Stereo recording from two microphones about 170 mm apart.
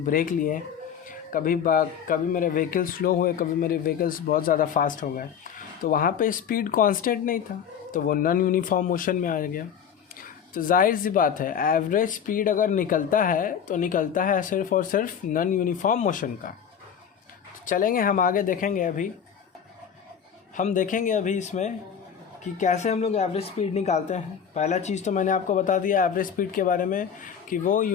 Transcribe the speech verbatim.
Break लिए, कभी बा कभी मेरे व्हीकल स्लो हुए, कभी मेरे व्हीकल्स बहुत ज़्यादा फास्ट हो गए, तो वहाँ पे स्पीड कांस्टेंट नहीं था, तो वो नॉन यूनिफॉर्म मोशन में आ गया। तो जाहिर सी बात है एवरेज स्पीड अगर निकलता है तो निकलता है सिर्फ और सिर्फ नॉन यूनिफॉर्म मोशन का। तो चलेंगे हम आगे, देखेंगे अभी हम देखेंगे अभी इसमें कि कैसे हम लोग एवरेज स्पीड निकालते हैं। पहला चीज़ तो मैंने आपको बता दिया एवरेज स्पीड के बारे में कि वो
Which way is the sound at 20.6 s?
50° left (ahead or behind).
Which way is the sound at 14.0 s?
50° left (ahead or behind).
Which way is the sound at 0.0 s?
55° left (ahead or behind).